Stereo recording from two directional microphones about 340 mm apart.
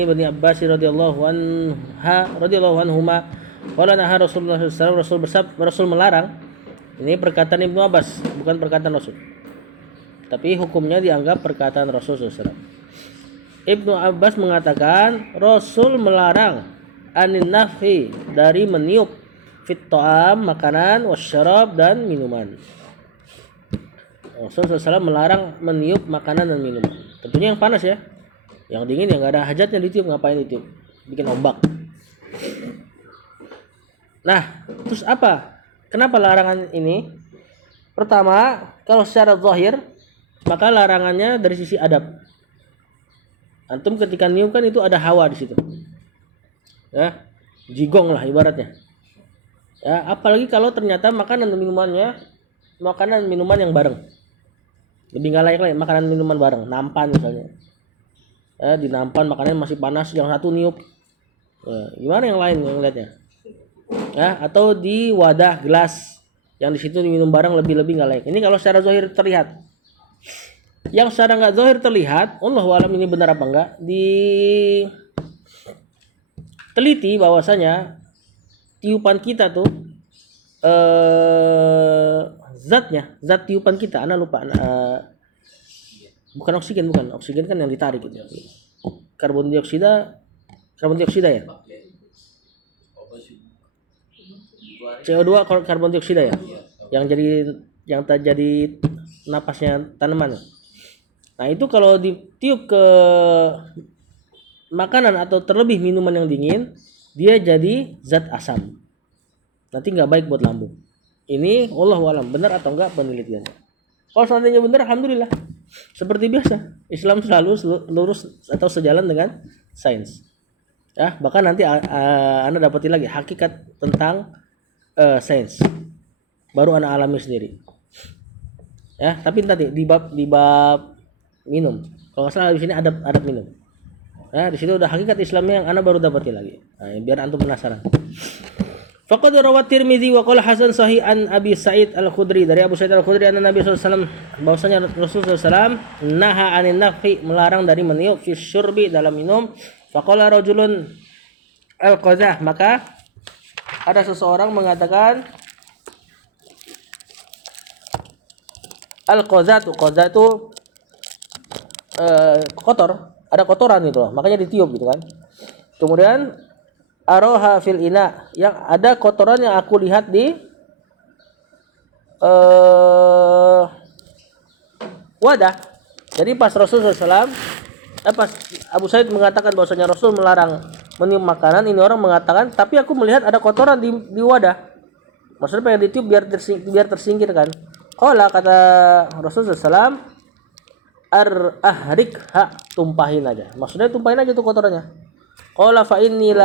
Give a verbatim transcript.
Ibnu Abbas radhiyallahu anha radhiyallahu anhuma qala naha Rasulullah sallallahu alaihi wasallam, Rasul bersabda, Rasul melarang. Ini perkataan Ibnu Abbas, bukan perkataan Rasul, tapi hukumnya dianggap perkataan Rasul sallallahu alaihi wasallam. Ibnu Abbas mengatakan Rasul melarang anin nafhi, dari meniup, fit ta'am, makanan, wasyarab, dan minuman. Rasul sallallahu alaihi wasallam melarang meniup makanan dan minuman, tentunya yang panas ya. Yang dingin yang nggak ada hajatnya ditiup, ngapain ditiup? Bikin ombak. Nah, terus apa? Kenapa larangan ini? Pertama, kalau secara zahir, maka larangannya dari sisi adab. Antum ketika niup kan itu ada hawa di situ. Ya, jigong lah ibaratnya. Ya, apalagi kalau ternyata makanan dan minumannya makanan dan minuman yang bareng. Lebih nggak layak lagi makanan dan minuman bareng, nampan misalnya. Eh, di nampan makanannya masih panas, yang satu niup, eh, gimana yang lain yang lihatnya? Ya, atau di wadah gelas yang di situ diminum bareng lebih-lebih nggak layak. Ini kalau secara zahir terlihat. Yang secara nggak zahir terlihat, Allahu a'lam ini benar apa enggak? Diteliti bahwasanya tiupan kita tuh eh, zatnya, zat tiupan kita, ana lupa. Eh, Bukan oksigen, bukan. Oksigen kan yang ditarik gitu. Karbon dioksida, karbon dioksida ya? C O dua karbon dioksida ya? Yang jadi yang terjadi napasnya tanaman. Nah, itu kalau ditiup ke makanan atau terlebih minuman yang dingin, dia jadi zat asam. Nanti nggak baik buat lambung. Ini wallahu a'lam benar atau enggak penelitiannya. Kalau seandainya benar, alhamdulillah. Seperti biasa, Islam selalu lurus atau sejalan dengan sains. Ya, bahkan nanti uh, Anda dapati lagi hakikat tentang uh, sains. Baru Anda alami sendiri. Ya, tapi nanti di bab di bab minum. Kalau nggak salah di sini adab adab minum. Ya, di situ udah hakikat Islamnya yang Anda baru dapati lagi. Nah, biar antum penasaran. Faqad rawat Tirmidzi wa qala hasan sahih an Abi Sa'id Al-Khudri, dari Abu Sa'id Al-Khudri anna Nabi sallallahu alaihi wasallam, bahwasanya Rasul sallallahu alaihi wasallam naha anin nafhi, melarang dari meniup, fi syurbi, dalam minum. Faqala rajulun al-qazah, maka ada seseorang mengatakan al-qazatu, qazatu uh, kotor, ada kotoran gitu loh, makanya ditiup gitu kan. Kemudian aroha fil ina, yang ada kotoran yang aku lihat di uh, wadah. Jadi pas Rasulullah shallallahu alaihi wasallam, eh, pas Abu Sa'id mengatakan bahwasanya Rasul melarang meniup makanan, ini orang mengatakan, tapi aku melihat ada kotoran di, di wadah. Maksudnya pengen ditiup biar tersing, biar tersingkirkan. Qala, kata Rasulullah shallallahu alaihi wasallam, ar ahrik ha, tumpahin aja. Maksudnya tumpahin aja tuh kotorannya. Qala fa inni la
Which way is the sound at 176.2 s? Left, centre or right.
Right.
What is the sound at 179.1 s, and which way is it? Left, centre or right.
Speech, right.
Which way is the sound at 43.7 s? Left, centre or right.
Right.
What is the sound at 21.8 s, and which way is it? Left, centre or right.
Speech, right.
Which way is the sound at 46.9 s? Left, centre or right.
Right.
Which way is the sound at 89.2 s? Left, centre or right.
Right.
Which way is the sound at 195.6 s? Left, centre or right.
Right.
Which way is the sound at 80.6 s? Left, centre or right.
Right.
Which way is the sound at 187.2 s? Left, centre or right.
Right.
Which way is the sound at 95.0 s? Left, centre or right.
Right.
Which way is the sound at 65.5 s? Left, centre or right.
Right.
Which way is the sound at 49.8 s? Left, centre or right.
Right.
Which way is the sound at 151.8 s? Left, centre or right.
Right.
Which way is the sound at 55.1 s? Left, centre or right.
Right.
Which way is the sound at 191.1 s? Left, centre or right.
Centre.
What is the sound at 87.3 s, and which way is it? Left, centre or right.
Speech, right.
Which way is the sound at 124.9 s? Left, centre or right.
Right.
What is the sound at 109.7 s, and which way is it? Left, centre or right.
Speech, right.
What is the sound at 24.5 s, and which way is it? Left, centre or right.
Speech, right.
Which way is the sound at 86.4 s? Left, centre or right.
Right.